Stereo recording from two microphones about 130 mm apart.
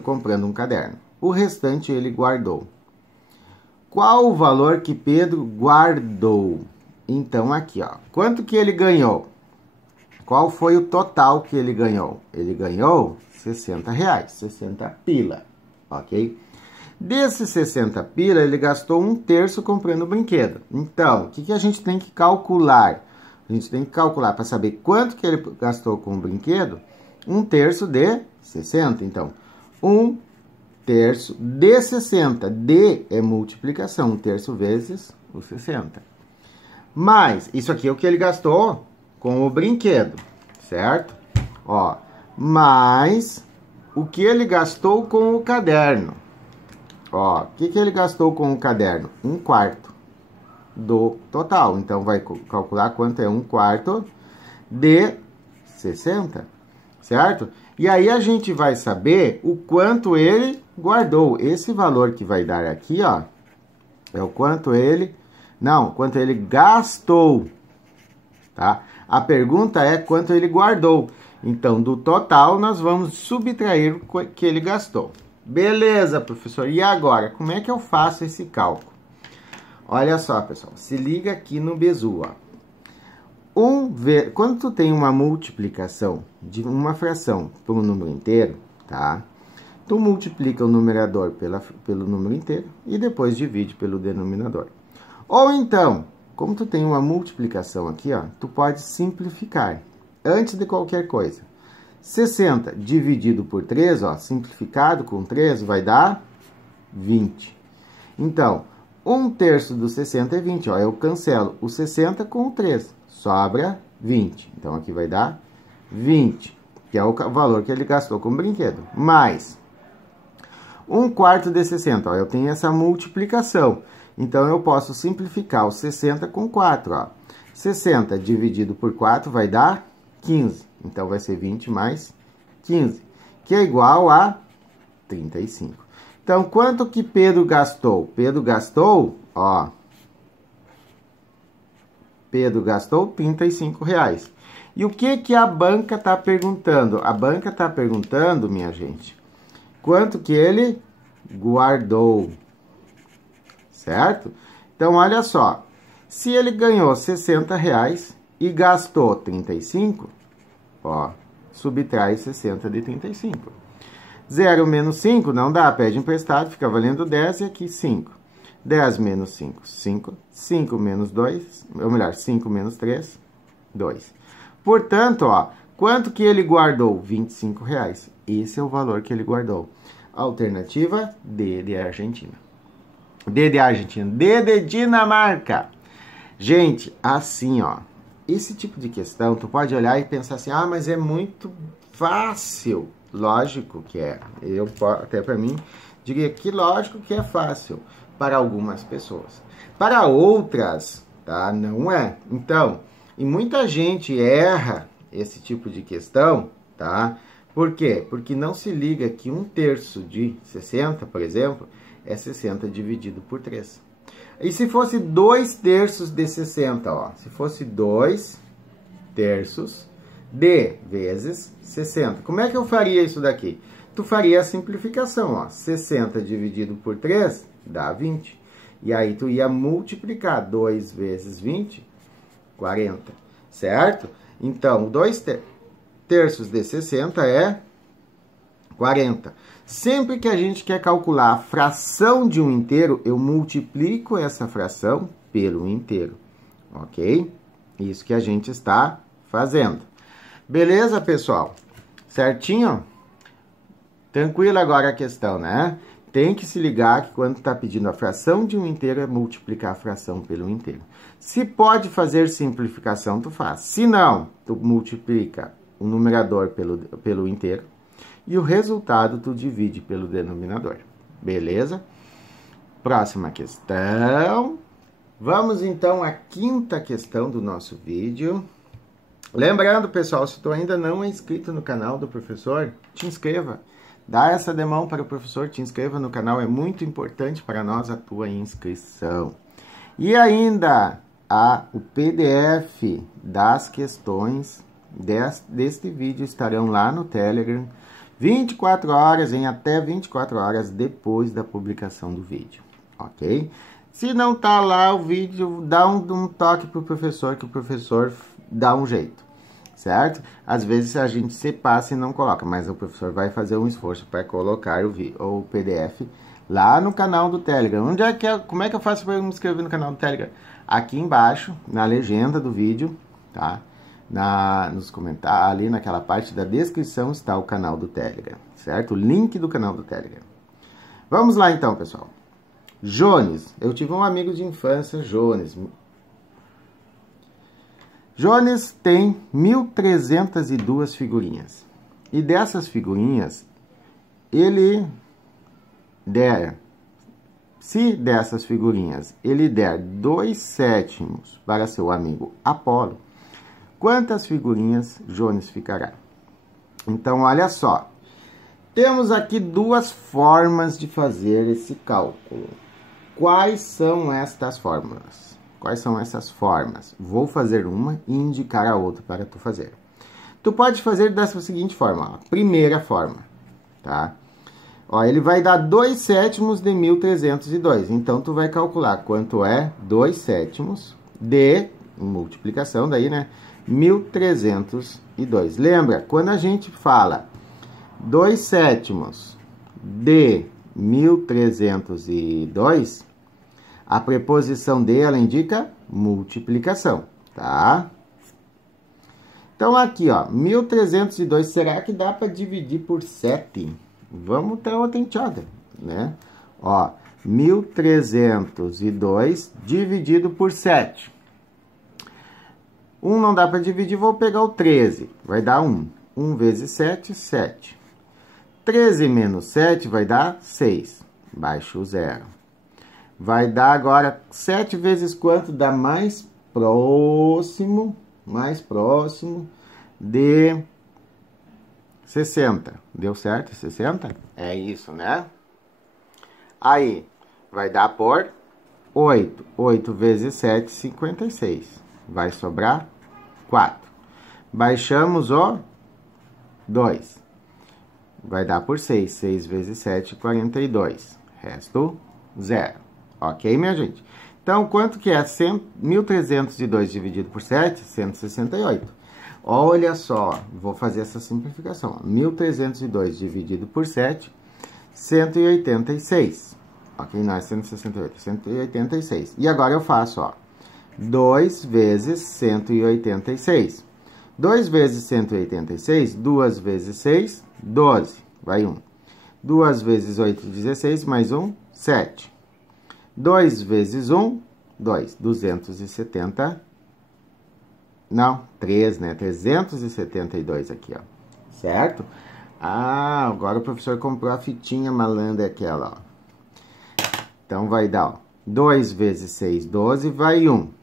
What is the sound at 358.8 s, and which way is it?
Speech, 30° left (ahead or behind).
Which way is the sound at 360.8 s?
55° left (ahead or behind).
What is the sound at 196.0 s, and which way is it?
Speech, 10° left (ahead or behind).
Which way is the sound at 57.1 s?
15° left (ahead or behind).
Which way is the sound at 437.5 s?
10° left (ahead or behind).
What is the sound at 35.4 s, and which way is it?
Speech, 15° left (ahead or behind).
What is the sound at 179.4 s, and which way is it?
Speech, 25° left (ahead or behind).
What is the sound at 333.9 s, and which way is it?
Speech, 35° left (ahead or behind).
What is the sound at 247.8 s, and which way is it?
Speech, 5° right (ahead or behind).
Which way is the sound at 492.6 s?
5° right (ahead or behind).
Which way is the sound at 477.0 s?
20° left (ahead or behind).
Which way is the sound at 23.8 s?
30° left (ahead or behind).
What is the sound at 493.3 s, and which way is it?
Speech, 15° left (ahead or behind).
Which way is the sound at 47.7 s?
30° left (ahead or behind).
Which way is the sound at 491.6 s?
35° left (ahead or behind).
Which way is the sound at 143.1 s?
20° left (ahead or behind).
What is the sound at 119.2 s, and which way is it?
Speech, 20° left (ahead or behind).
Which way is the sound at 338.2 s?
30° left (ahead or behind).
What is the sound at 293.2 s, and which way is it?
Speech, 20° left (ahead or behind).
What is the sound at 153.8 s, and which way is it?
Speech, 20° left (ahead or behind).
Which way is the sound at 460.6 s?
20° left (ahead or behind).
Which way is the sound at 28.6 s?
35° left (ahead or behind).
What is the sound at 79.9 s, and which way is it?
Speech, 15° left (ahead or behind).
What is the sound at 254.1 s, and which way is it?
Speech, 10° left (ahead or behind).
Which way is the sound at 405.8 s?
30° left (ahead or behind).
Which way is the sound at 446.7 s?
15° left (ahead or behind).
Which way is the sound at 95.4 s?
25° left (ahead or behind).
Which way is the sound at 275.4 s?
30° left (ahead or behind).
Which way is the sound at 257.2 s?
20° left (ahead or behind).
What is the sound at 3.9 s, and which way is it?
Speech, 30° left (ahead or behind).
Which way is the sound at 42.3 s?
30° left (ahead or behind).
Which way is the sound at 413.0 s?
20° left (ahead or behind).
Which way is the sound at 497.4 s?
25° left (ahead or behind).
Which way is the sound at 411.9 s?
15° left (ahead or behind).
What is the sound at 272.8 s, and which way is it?
Speech, 5° left (ahead or behind).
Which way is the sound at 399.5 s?
30° left (ahead or behind).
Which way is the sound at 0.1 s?
30° left (ahead or behind).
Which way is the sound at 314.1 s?
Centre (ahead or behind).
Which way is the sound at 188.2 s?
20° left (ahead or behind).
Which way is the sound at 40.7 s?
15° left (ahead or behind).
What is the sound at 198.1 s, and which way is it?
Speech, centre (ahead or behind).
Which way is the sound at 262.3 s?
15° left (ahead or behind).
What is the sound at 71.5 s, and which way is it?
A man's voice, 15° left (ahead or behind).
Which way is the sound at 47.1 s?
25° left (ahead or behind).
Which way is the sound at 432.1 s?
15° left (ahead or behind).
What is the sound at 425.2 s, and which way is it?
Speech, 45° left (ahead or behind).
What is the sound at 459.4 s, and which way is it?
Speech, centre (ahead or behind).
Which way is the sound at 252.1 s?
10° left (ahead or behind).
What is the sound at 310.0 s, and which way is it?
Speech, 15° left (ahead or behind).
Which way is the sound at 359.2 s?
15° left (ahead or behind).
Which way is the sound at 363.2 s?
50° left (ahead or behind).